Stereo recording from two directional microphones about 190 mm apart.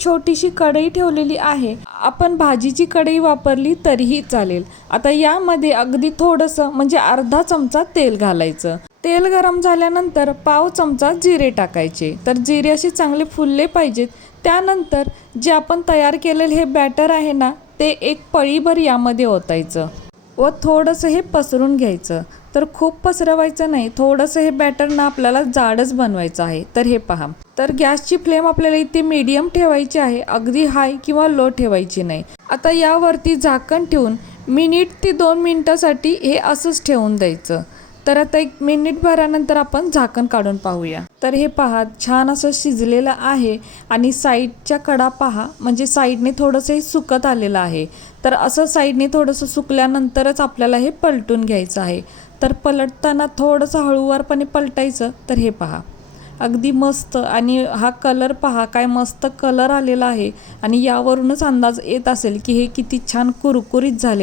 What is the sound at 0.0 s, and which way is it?
A woman's voice, 35° left (ahead or behind).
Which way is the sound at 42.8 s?
40° left (ahead or behind).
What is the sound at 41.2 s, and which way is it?
A woman's voice, 40° left (ahead or behind).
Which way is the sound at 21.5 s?
40° left (ahead or behind).